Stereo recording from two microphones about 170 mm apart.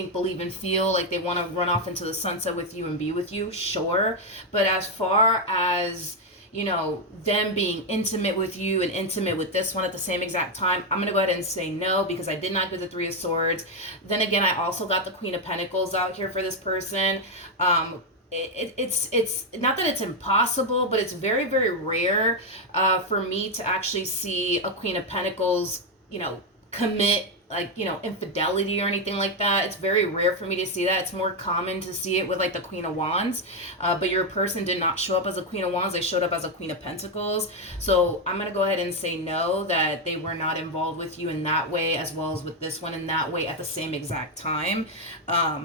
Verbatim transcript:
believe and feel like they want to run off into the sunset with you and be with you, sure. But as far as, you know, them being intimate with you and intimate with this one at the same exact time, I'm going to go ahead and say no, because I did not get the Three of Swords. Then again, I also got the Queen of Pentacles out here for this person. Um, it, it, it's, it's not that it's impossible, but it's very, very rare uh, for me to actually see a Queen of Pentacles, you know, commit like, you know, infidelity or anything like that. It's very rare for me to see that. It's more common to see it with like the Queen of Wands. Uh, but your person did not show up as a Queen of Wands. They showed up as a Queen of Pentacles. So I'm going to go ahead and say no, that they were not involved with you in that way, as well as with this one in that way at the same exact time. Um,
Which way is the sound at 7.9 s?
40° left (ahead or behind).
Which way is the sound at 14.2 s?
40° left (ahead or behind).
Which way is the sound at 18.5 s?
40° left (ahead or behind).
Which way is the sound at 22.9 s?
40° left (ahead or behind).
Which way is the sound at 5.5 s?
35° left (ahead or behind).